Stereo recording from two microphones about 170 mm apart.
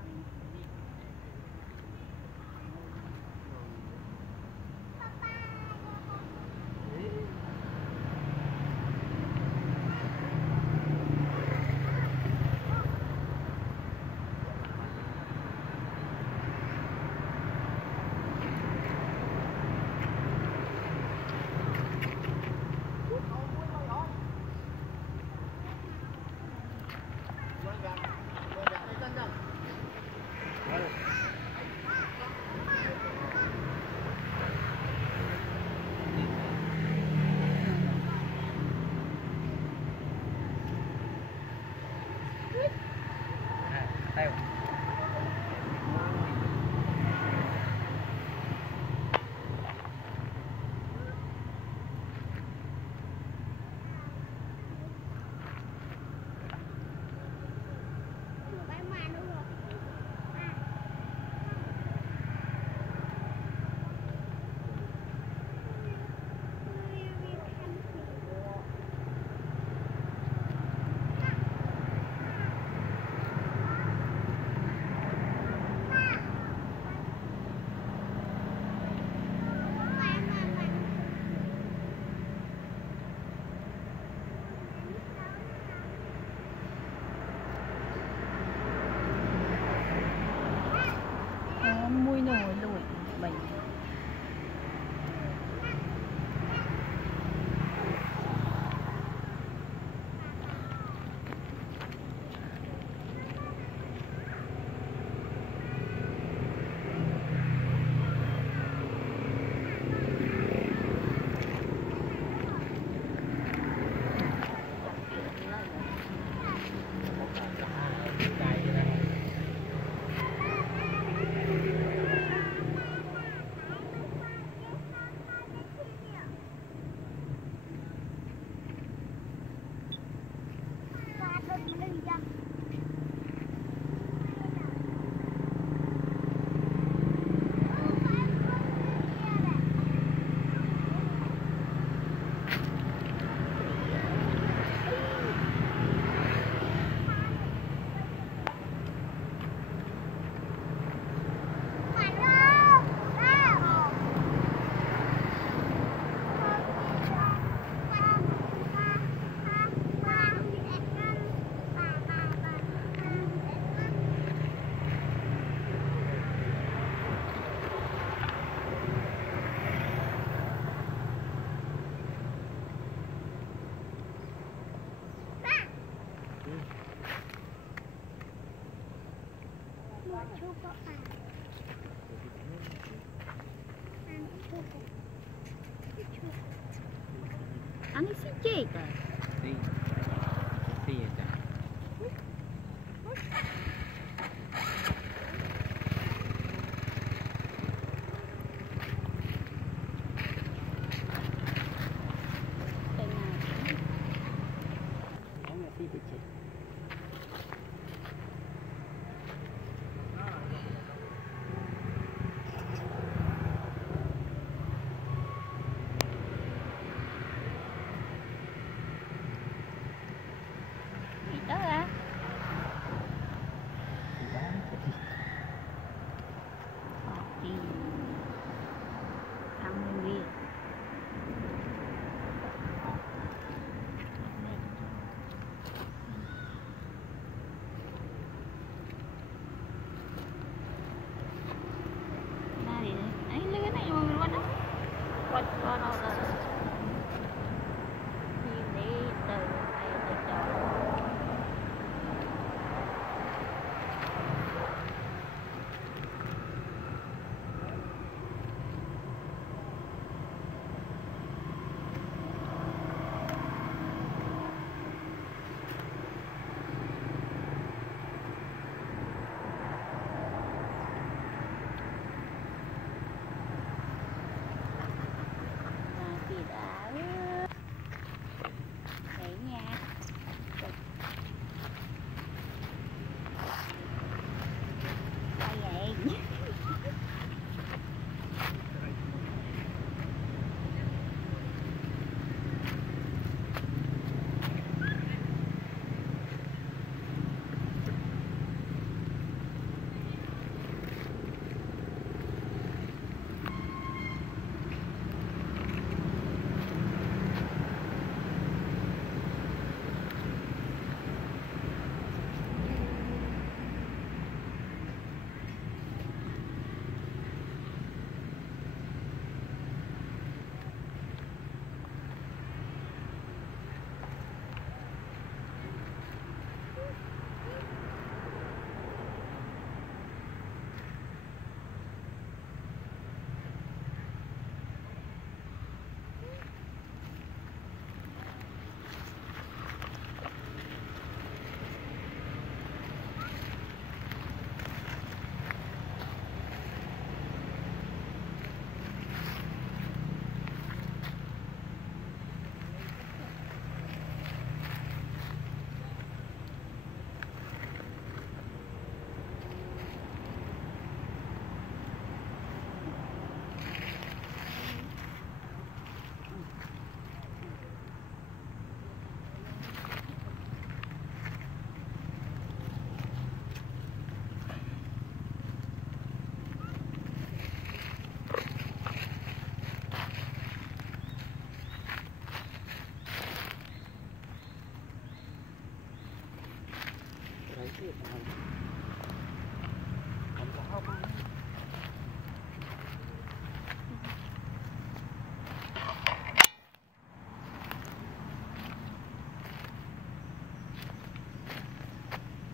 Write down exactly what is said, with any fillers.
Ăn đi xin chết à? Đi, đi à?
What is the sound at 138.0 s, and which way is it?
Vehicle, 60° right (ahead or behind).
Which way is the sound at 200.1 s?
65° right (ahead or behind).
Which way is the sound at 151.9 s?
40° right (ahead or behind).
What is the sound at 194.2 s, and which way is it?
Vehicle, 65° right (ahead or behind).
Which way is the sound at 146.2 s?
70° right (ahead or behind).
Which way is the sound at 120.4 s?
35° right (ahead or behind).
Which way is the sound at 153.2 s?
40° right (ahead or behind).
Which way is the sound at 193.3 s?
65° right (ahead or behind).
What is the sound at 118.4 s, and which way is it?
Vehicle, 50° right (ahead or behind).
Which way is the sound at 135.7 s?
25° right (ahead or behind).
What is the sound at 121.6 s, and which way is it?
Vehicle, 60° right (ahead or behind).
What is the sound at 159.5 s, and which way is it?
Vehicle, 50° right (ahead or behind).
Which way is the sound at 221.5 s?
Centre (ahead or behind).